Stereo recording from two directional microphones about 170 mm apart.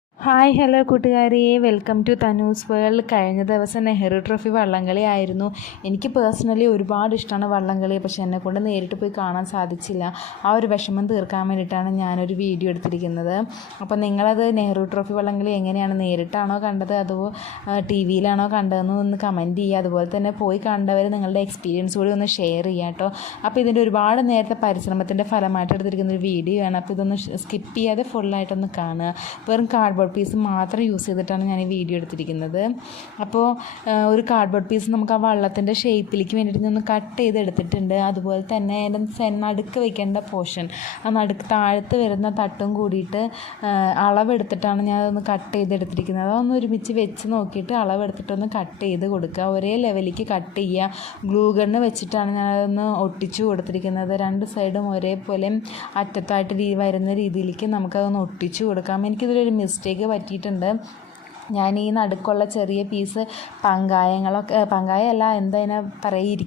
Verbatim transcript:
Hi hello കൂട്ടുകാരെ, welcome to Tanu's world. കഴിഞ്ഞ ദിവസം നെഹ്റു ട്രോഫി വള്ളംകളി ആയിരുന്നു. എനിക്ക് പേഴ്സണലി ഒരുപാട് ഇഷ്ടമാണ് വള്ളംകളി. പക്ഷേ എന്നെക്കൊണ്ട് നേരിട്ട് പോയി കാണാൻ സാധിച്ചില്ല. ആ ഒരു വിഷമം തീർക്കാൻ വേണ്ടിയിട്ടാണ് ഞാനൊരു വീഡിയോ എടുത്തിരിക്കുന്നത്. അപ്പോൾ നിങ്ങളത് നെഹ്റു ട്രോഫി വള്ളംകളി എങ്ങനെയാണ്, നേരിട്ടാണോ കണ്ടത് അതോ ടി വിയിലാണോ കണ്ടതെന്ന് ഒന്ന് കമൻറ്റ് ചെയ്യുക. അതുപോലെ തന്നെ പോയി കണ്ടവർ നിങ്ങളുടെ എക്സ്പീരിയൻസ് കൂടി ഒന്ന് ഷെയർ ചെയ്യുക കേട്ടോ. അപ്പോൾ ഇതിൻ്റെ ഒരുപാട് നേരത്തെ പരിശ്രമത്തിൻ്റെ ഫലമായിട്ട് എടുത്തിരിക്കുന്ന ഒരു വീഡിയോ ആണ്. അപ്പോൾ ഇതൊന്ന് സ്കിപ്പ് ചെയ്യാതെ ഫുള്ളായിട്ടൊന്ന് കാണുക. വെറും കാർഡ്ബോർഡ് പീസ് മാത്രം യൂസ് ചെയ്തിട്ടാണ് ഞാൻ ഈ വീഡിയോ എടുത്തിരിക്കുന്നത്. അപ്പോൾ ഒരു കാർഡ്ബോർഡ് പീസ് നമുക്ക് ആ വള്ളത്തിൻ്റെ ഷേപ്പിലേക്ക് വേണ്ടിയിട്ട് ഒന്ന് കട്ട് ചെയ്ത് എടുത്തിട്ടുണ്ട്. അതുപോലെ തന്നെ അതിൻ്റെ നടുക്ക് വയ്ക്കേണ്ട പോർഷൻ, ആ നടുക്ക് താഴത്ത് വരുന്ന തട്ടും കൂടിയിട്ട് അളവെടുത്തിട്ടാണ് ഞാൻ അതൊന്ന് കട്ട് ചെയ്തെടുത്തിരിക്കുന്നത്. അതൊന്ന് ഒരുമിച്ച് വെച്ച് നോക്കിയിട്ട് അളവെടുത്തിട്ടൊന്ന് കട്ട് ചെയ്ത് കൊടുക്കുക. ഒരേ ലെവലിലേക്ക് കട്ട് ചെയ്യുക. ഗ്ലൂ ഗണ്ണ് വെച്ചിട്ടാണ് ഞാനതൊന്ന് ഒട്ടിച്ചു കൊടുത്തിരിക്കുന്നത്. രണ്ട് സൈഡും ഒരേപോലെ അറ്റത്തായിട്ട് വരുന്ന രീതിയിലേക്ക് നമുക്കതൊന്ന് ഒട്ടിച്ചു കൊടുക്കാം. എനിക്കിതിലൊരു മിസ്റ്റേക്ക് പറ്റിയിട്ടുണ്ട്. ഞാൻ ഈ നടുക്കുള്ള ചെറിയ പീസ് പങ്കായങ്ങളൊക്കെ, പങ്കായമല്ല എന്താ പറയുക,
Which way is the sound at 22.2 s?
50° left (ahead or behind).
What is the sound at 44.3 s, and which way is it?
Speech, 45° left (ahead or behind).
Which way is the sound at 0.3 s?
65° left (ahead or behind).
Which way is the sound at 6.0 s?
45° left (ahead or behind).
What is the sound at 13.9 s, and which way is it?
A woman's voice, 40° left (ahead or behind).